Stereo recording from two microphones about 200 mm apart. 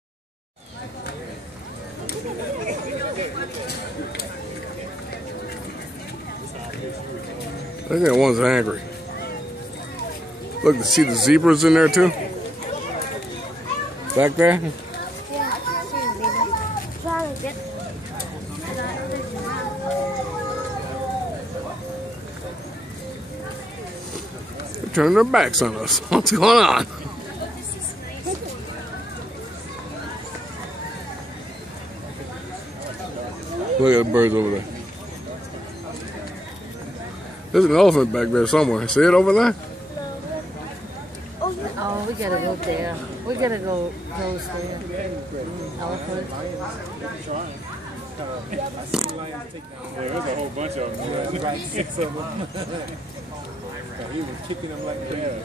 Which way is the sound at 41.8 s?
15° right (ahead or behind).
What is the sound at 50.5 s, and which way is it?
Speech, 35° right (ahead or behind).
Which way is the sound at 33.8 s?
10° right (ahead or behind).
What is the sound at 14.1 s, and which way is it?
Speech, 10° right (ahead or behind).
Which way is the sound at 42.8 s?
15° right (ahead or behind).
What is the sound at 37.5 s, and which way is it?
A man's voice, centre (ahead or behind).